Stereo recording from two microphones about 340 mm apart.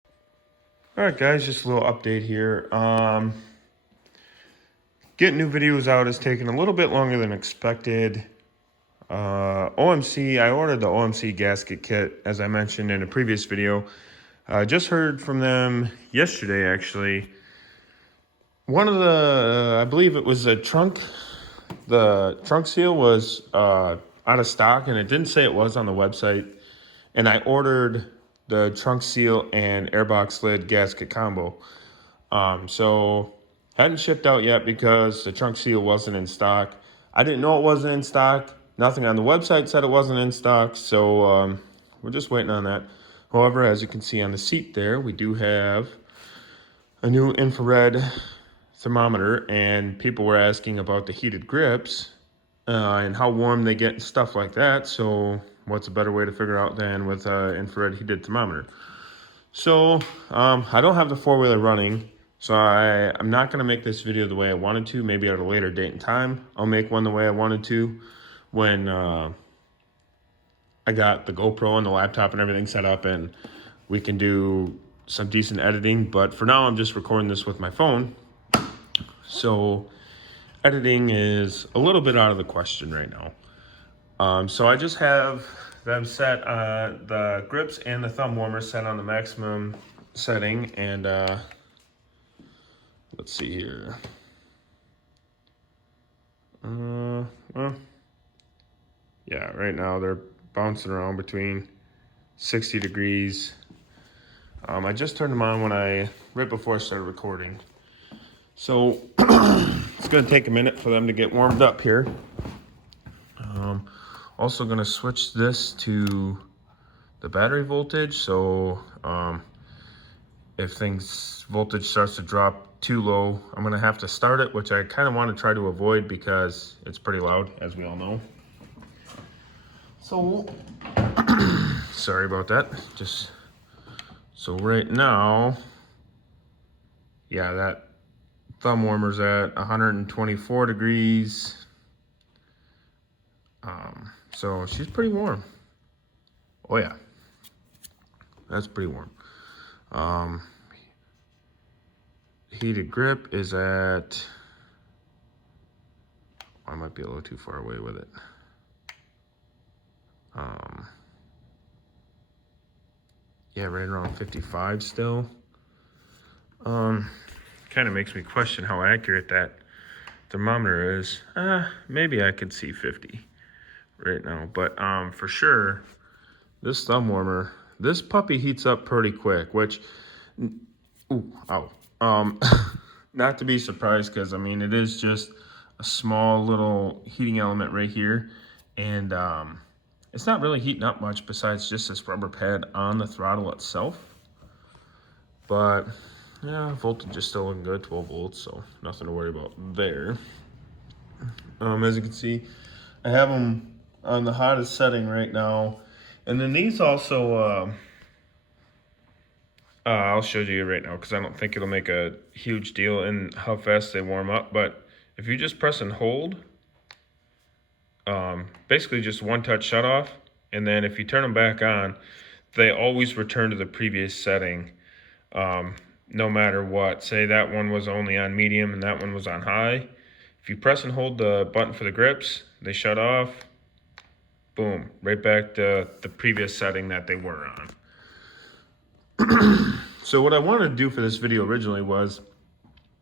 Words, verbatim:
All right, guys, just a little update here. Um, getting new videos out is taking a little bit longer than expected. Uh, O M C, I ordered the O M C gasket kit, as I mentioned in a previous video. I uh, just heard from them yesterday, actually. One of the, uh, I believe it was a trunk, the trunk seal was uh, out of stock, and it didn't say it was on the website. And I ordered the trunk seal and airbox lid gasket combo. Um, so hadn't shipped out yet because the trunk seal wasn't in stock. I didn't know it wasn't in stock. Nothing on the website said it wasn't in stock. So um, we're just waiting on that. However, as you can see on the seat there, we do have a new infrared thermometer, and people were asking about the heated grips uh, and how warm they get and stuff like that. So what's a better way to figure out than with an infrared heated thermometer? So um, I don't have the four-wheeler running, so I, I'm not going to make this video the way I wanted to. Maybe at a later date and time, I'll make one the way I wanted to when uh, I got the GoPro and the laptop and everything set up, and we can do some decent editing. But for now, I'm just recording this with my phone. So editing is a little bit out of the question right now. Um, so I just have them set, uh, the grips and the thumb warmer set on the maximum setting. And uh, let's see here. Uh, well, yeah, right now they're bouncing around between sixty degrees. Um, I just turned them on when I, right before I started recording. So it's going to take a minute for them to get warmed up here. Um, also going to switch this to the battery voltage. So um, if things voltage starts to drop too low, I'm going to have to start it, which I kind of want to try to avoid because it's pretty loud, as we all know. So sorry about that. Just so right now, yeah, that thumb warmer's at one hundred twenty-four degrees. Um, so she's pretty warm. Oh yeah, that's pretty warm. Um, heated grip is at, I might be a little too far away with it. Um, yeah, right around fifty-five still. Um, kind of makes me question how accurate that thermometer is. Uh, maybe I could see fifty right now, but um, for sure, this thumb warmer, this puppy heats up pretty quick, which, ooh, ow. Um, not to be surprised, because I mean, it is just a small little heating element right here, and um, it's not really heating up much besides just this rubber pad on the throttle itself. But yeah, voltage is still looking good, twelve volts, so nothing to worry about there. Um, as you can see, I have them on the hottest setting right now. And then these also, uh, uh, I'll show you right now because I don't think it'll make a huge deal in how fast they warm up. But if you just press and hold, um, basically just one touch shut off, and then if you turn them back on, they always return to the previous setting. Um, no matter what. Say that one was only on medium and that one was on high. If you press and hold the button for the grips, they shut off. Boom, right back to the previous setting that they were on. So what I wanted to do for this video originally was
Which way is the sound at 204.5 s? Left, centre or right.
Centre.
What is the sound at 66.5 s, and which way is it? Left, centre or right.
Speech, centre.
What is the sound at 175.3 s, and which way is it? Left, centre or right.
Speech, centre.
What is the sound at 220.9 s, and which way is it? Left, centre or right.
Speech, centre.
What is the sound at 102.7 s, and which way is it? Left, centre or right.
Speech, centre.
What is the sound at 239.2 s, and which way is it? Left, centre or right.
Speech, centre.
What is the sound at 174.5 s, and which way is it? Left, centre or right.
Speech, centre.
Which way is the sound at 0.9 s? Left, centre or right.
Centre.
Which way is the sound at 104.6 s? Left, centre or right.
Centre.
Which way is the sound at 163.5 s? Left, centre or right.
Centre.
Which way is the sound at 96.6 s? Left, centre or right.
Centre.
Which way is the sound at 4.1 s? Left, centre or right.
Centre.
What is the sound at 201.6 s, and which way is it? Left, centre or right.
Speech, centre.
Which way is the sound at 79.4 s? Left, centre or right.
Centre.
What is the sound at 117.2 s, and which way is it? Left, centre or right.
Speech, centre.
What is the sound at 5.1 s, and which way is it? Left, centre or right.
A man's voice, centre.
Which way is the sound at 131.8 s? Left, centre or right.
Centre.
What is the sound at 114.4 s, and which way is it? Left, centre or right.
Speech, centre.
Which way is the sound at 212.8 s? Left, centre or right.
Centre.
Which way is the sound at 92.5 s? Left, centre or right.
Centre.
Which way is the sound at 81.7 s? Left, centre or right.
Centre.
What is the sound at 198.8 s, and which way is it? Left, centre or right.
Speech, centre.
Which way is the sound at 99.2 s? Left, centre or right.
Centre.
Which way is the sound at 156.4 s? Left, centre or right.
Centre.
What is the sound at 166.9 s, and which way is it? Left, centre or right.
Speech, centre.